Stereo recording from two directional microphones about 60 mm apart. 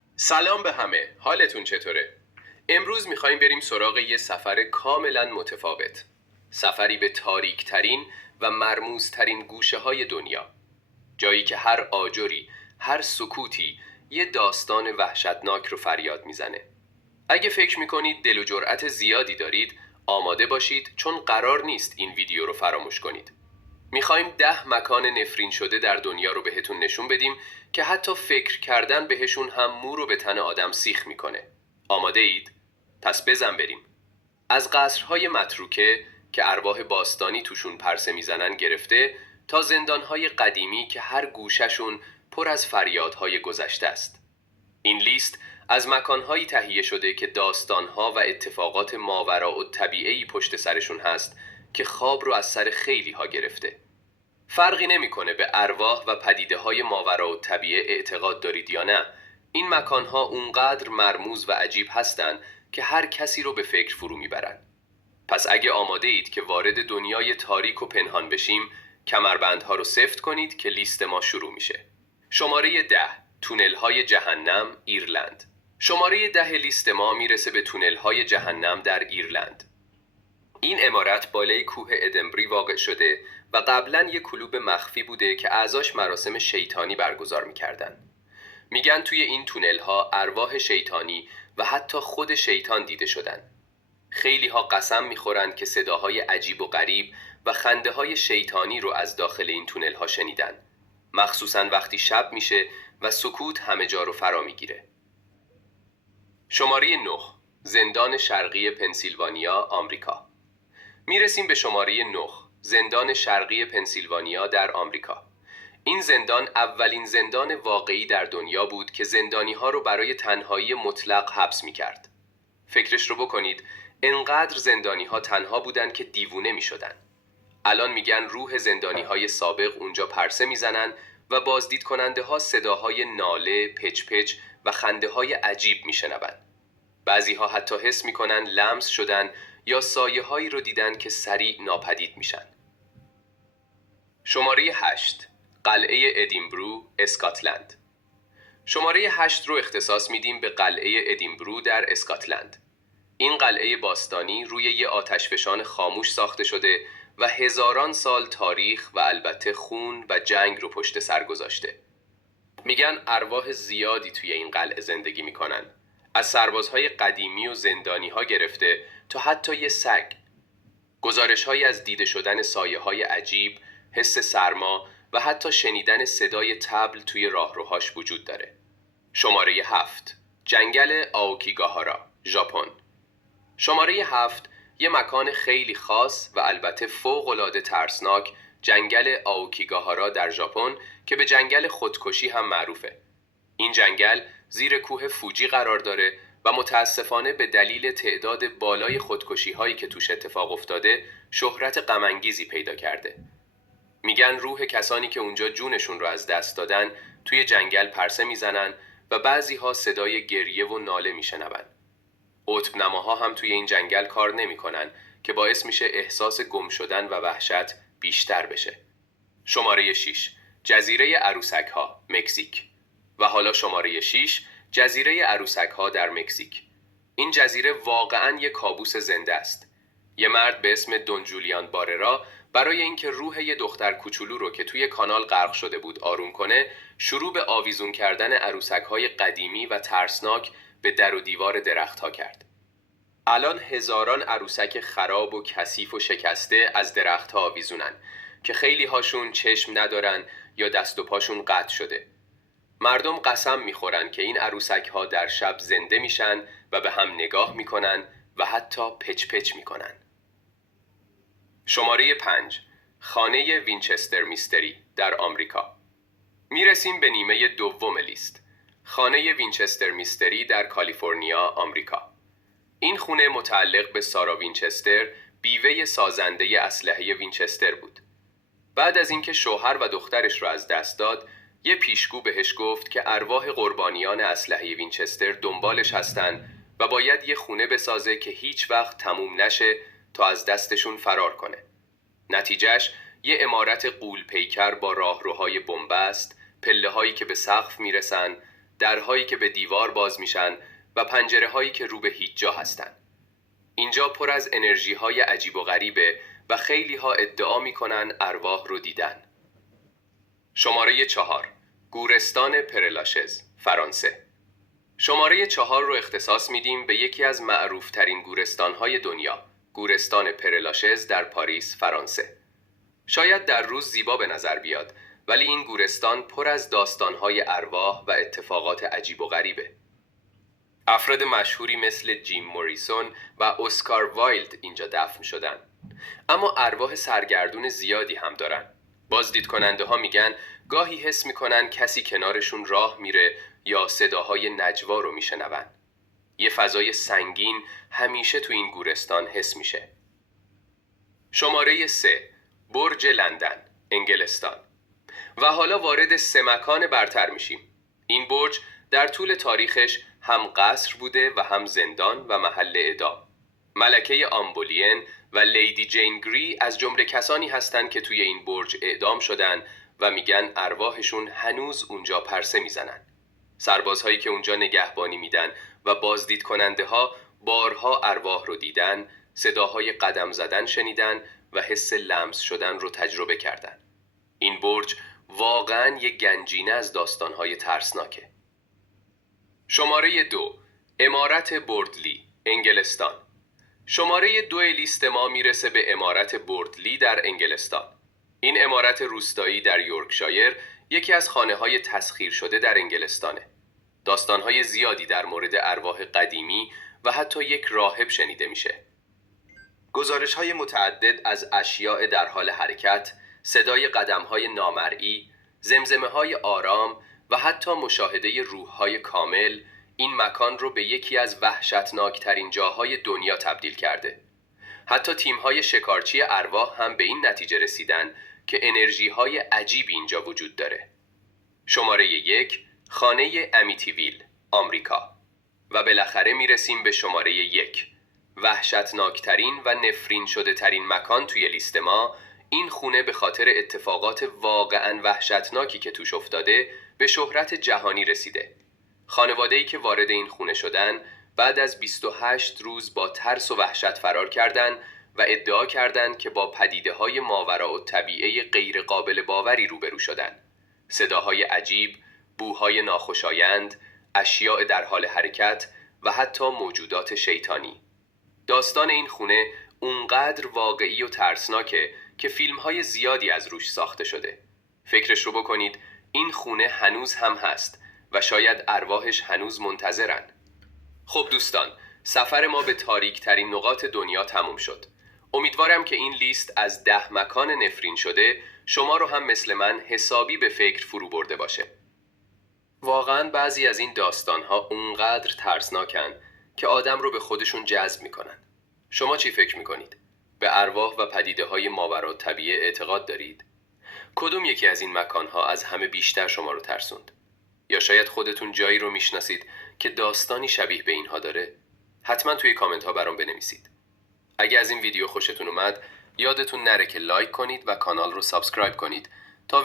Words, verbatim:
سلام به همه، حالتون چطوره؟ امروز میخوایم بریم سراغ یه سفر کاملا متفاوت. سفری به تاریک ترین و مرموز ترین گوشه های دنیا. جایی که هر آجری، هر سکوتی یه داستان وحشتناک رو فریاد میزنه. اگه فکر میکنید دل و جرأت زیادی دارید، آماده باشید چون قرار نیست این ویدیو رو فراموش کنید. میخوایم ده مکان نفرین شده در دنیا رو بهتون نشون بدیم که حتی فکر کردن بهشون هم مو رو به تن آدم سیخ میکنه. آماده اید؟ پس بزن بریم. از قصرهای متروکه که ارواح باستانی توشون پرسه میزنن گرفته تا زندانهای قدیمی که هر گوششون پر از فریادهای گذشته است. این لیست از مکانهایی تهیه شده که داستانها و اتفاقات ماوراءالطبیعه‌ای پشت سرشون هست که خواب رو از سر خیلی ها گرفته. فرقی نمیکنه به ارواح و پدیده های ماوراءالطبیعه اعتقاد دارید یا نه، این مکانها اونقدر مرموز و عجیب هستن که هر کسی رو به فکر فرو میبرن. پس اگه آماده اید که وارد دنیای تاریک و پنهان بشیم، کمربندها رو سفت کنید که لیست ما شروع میشه. شماره ده، تونل های جهنم، ایرلند. شماره ده لیست ما میرسه به تونل های جهنم در ایرلند. این عمارت بالای کوه ادنبری واقع شده و قبلا یک کلوب مخفی بوده که اعضاش مراسم شیطانی برگزار میکردن. میگن توی این تونل ها ارواح شیطانی و حتی خود شیطان دیده شدن. خیلی ها قسم میخورن که صداهای عجیب و غریب و خنده های شیطانی رو از داخل این تونل ها شنیدن، مخصوصا وقتی شب میشه و سکوت همه جا رو فرا میگیره. شماره نه، زندان شرقی پنسیلوانیا، آمریکا. میرسیم به شماره نه، زندان شرقی پنسیلوانیا در آمریکا. این زندان اولین زندان واقعی در دنیا بود که زندانی ها رو برای تنهایی مطلق حبس میکرد. فکرش رو بکنید، انقدر زندانی ها تنها بودن که دیوونه میشدن. الان میگن روح زندانی های سابق اونجا پرسه میزنن و بازدید کننده ها صداهای ناله، پچ پچ و خنده های عجیب میشنون. بعضی ها حتی حس میکنن لمس شدن یا سایه هایی رو دیدن که سریع ناپدید میشن. شماره هشت، قلعه ادینبرو، اسکاتلند. شماره هشت رو اختصاص میدیم به قلعه ادینبرو در اسکاتلند. این قلعه باستانی روی یه آتشفشان خاموش ساخته شده و هزاران سال تاریخ و البته خون و جنگ رو پشت سر گذاشته. میگن ارواح زیادی توی این قلعه زندگی میکنن، از سربازهای قدیمی و زندانی ها گرفته تا حتی یه سگ. گزارش هایی از دیده شدن سایه های عجیب، حس سرما و حتی شنیدن صدای طبل توی راهروهاش وجود داره. شماره هفت، جنگل آوکیگاهارا، ژاپن. شماره هفت یه مکان خیلی خاص و البته فوق‌العاده ترسناک، جنگل آوکیگاهارا در ژاپن که به جنگل خودکشی هم معروفه. این جنگل زیر کوه فوجی قرار داره و متاسفانه به دلیل تعداد بالای خودکشی هایی که توش اتفاق افتاده شهرت غم‌انگیزی پیدا کرده. میگن روح کسانی که اونجا جونشون رو از دست دادن توی جنگل پرسه میزنن و بعضی ها صدای گریه و ناله میشنون. قطب نماها هم توی این جنگل کار نمیکنن که باعث میشه احساس گم شدن و وحشت بیشتر بشه. شماره شش، جزیره عروسک ها، مکزیک. و حالا شماره شش، جزیره عروسک ها در مکزیک. این جزیره واقعاً یک کابوس زنده است. یه مرد به اسم دون جولیان باررا برای اینکه روح یه دختر کوچولو رو که توی کانال غرق شده بود آروم کنه، شروع به آویزون کردن عروسک های قدیمی و ترسناک به در و دیوار درخت ها کرد. الان هزاران عروسک خراب و کثیف و شکسته از درخت ها آویزونن که خیلی هاشون چشم ندارن یا دست و پاشون قطع شده. مردم قسم میخورن که این عروسک ها در شب زنده میشن و به هم نگاه میکنن و حتی پچ پچ میکنن. شماره پنج. خانه وینچستر میستری در آمریکا. میرسیم به نیمه دوم لیست. خانه وینچستر میستری در کالیفرنیا، آمریکا. این خونه متعلق به سارا وینچستر، بیوه سازنده اسلحه وینچستر بود. بعد از اینکه شوهر و دخترش را از دست داد، یه پیشگو بهش گفت که ارواح قربانیان اسلحه وینچستر دنبالش هستن و باید یه خونه بسازه که هیچ وقت تموم نشه تا از دستشون فرار کنه. نتیجهش یه عمارت غول پیکر با راهروهای بنبست، پله‌هایی که به سقف میرسن، درهایی که به دیوار باز میشن و پنجره‌هایی که رو به هیچ جا هستن. اینجا پر از انرژی‌های عجیب و غریبه و خیلی‌ها ادعا میکنن ارواح رو دیدن. شماره چهار. گورستان پرلاشز، فرانسه. شماره چهار رو اختصاص میدیم به یکی از معروفترین گورستان‌های دنیا، گورستان پرلاشز در پاریس، فرانسه. شاید در روز زیبا به نظر بیاد، ولی این گورستان پر از داستان‌های ارواح و اتفاقات عجیب و غریبه. افراد مشهوری مثل جیم موریسون و اسکار وایلد اینجا دفن شدن. اما ارواح سرگردون زیادی هم دارن. بازدید کننده ها میگن گاهی حس میکنن کسی کنارشون راه میره یا صداهای نجوا رو میشنون. یه فضای سنگین همیشه تو این گورستان حس میشه. شماره سه. برج لندن، انگلستان. و حالا وارد سه مکان برتر میشیم. این برج در طول تاریخش هم قصر بوده و هم زندان و محل اعدام. ملکه آن بولین و لیدی جین گری از جمله کسانی هستند که توی این برج اعدام شدن و میگن ارواحشون هنوز اونجا پرسه میزنن. سربازهایی که اونجا نگهبانی میدن و بازدید کننده ها بارها ارواح رو دیدن، صداهای قدم زدن شنیدن و حس لمس شدن رو تجربه کردن. این برج واقعاً یک گنجینه از داستانهای ترسناکه. شماره دو. عمارت بوردلی، انگلستان. شماره دو لیست ما میرسه به عمارت بوردلی در انگلستان. این عمارت روستایی در یورکشایر یکی از خانه‌های تسخیر شده در انگلستانه. داستان‌های زیادی در مورد ارواح قدیمی و حتی یک راهب شنیده میشه. گزارش‌های متعدد از اشیاء در حال حرکت، صدای قدم‌های نامرئی، زمزمه‌های آرام و حتی مشاهده روح‌های کامل این مکان رو به یکی از وحشتناکترین جاهای دنیا تبدیل کرده. حتی تیم‌های شکارچی ارواح هم به این نتیجه رسیدن که انرژی‌های عجیبی اینجا وجود داره. شماره یک. خانه امیتیویل، آمریکا. و بالاخره میرسیم به شماره یک. وحشتناکترین و نفرین شده ترین مکان توی لیست ما. این خونه به خاطر اتفاقات واقعاً وحشتناکی که توش افتاده به شهرت جهانی رسیده. خانواده‌ای که وارد این خونه شدن بعد از بیست و هشت روز با ترس و وحشت فرار کردند و ادعا کردند که با پدیده‌های ماوراءالطبیعه غیر قابل باوری روبرو شدند. صداهای عجیب، بوهای ناخوشایند، اشیاء در حال حرکت و حتی موجودات شیطانی. داستان این خونه اونقدر واقعی و ترسناکه که فیلم‌های زیادی از روش ساخته شده. فکرش رو بکنید، این خونه هنوز هم هست و شاید ارواحش هنوز منتظرن. خب دوستان، سفر ما به تاریک ترین نقاط دنیا تموم شد. امیدوارم که این لیست از ده مکان نفرین شده شما رو هم مثل من حسابی به فکر فرو برده باشه. واقعاً بعضی از این داستان‌ها اونقدر ترسناکن که آدم رو به خودشون جذب میکنن. شما چی فکر میکنید؟ به ارواح و پدیده‌های ماوراءالطبیعه اعتقاد دارید؟ کدوم یکی از این مکان‌ها از همه بیشتر شما رو ترسوند؟ یا شاید خودتون جایی رو میشناسید که داستانی شبیه به اینها داره؟ حتما توی کامنت ها برام بنویسید. اگه از این ویدیو خوشتون اومد، یادتون نره که لایک کنید و کانال رو سابسکرایب کنید تا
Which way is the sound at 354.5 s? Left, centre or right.
Left.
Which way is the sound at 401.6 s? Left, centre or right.
Left.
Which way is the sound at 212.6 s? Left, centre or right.
Left.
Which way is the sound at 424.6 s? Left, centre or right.
Left.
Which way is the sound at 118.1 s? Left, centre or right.
Left.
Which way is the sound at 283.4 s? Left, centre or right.
Left.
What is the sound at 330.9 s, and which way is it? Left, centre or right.
Speech, left.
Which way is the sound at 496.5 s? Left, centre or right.
Left.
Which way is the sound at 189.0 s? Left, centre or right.
Left.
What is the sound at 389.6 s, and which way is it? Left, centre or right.
Speech, left.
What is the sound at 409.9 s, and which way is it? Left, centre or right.
A man's voice, left.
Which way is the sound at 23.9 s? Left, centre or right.
Left.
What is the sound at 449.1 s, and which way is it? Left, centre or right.
Speech, left.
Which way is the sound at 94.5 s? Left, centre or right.
Left.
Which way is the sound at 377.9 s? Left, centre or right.
Left.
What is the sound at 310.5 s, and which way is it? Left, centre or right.
A man's voice, left.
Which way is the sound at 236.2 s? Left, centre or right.
Left.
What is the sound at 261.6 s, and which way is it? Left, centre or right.
Speech, left.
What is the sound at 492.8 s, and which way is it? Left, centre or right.
Speech, left.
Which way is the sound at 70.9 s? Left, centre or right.
Left.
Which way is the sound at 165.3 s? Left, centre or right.
Left.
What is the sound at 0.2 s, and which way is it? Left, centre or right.
Speech, left.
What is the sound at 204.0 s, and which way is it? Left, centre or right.
Speech, left.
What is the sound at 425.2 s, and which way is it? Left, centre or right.
Speech, left.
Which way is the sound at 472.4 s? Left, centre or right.
Left.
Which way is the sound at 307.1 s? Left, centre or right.
Left.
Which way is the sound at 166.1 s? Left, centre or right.
Left.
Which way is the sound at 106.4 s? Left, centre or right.
Left.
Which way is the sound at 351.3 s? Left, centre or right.
Left.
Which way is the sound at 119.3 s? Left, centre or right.
Left.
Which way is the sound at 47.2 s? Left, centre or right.
Left.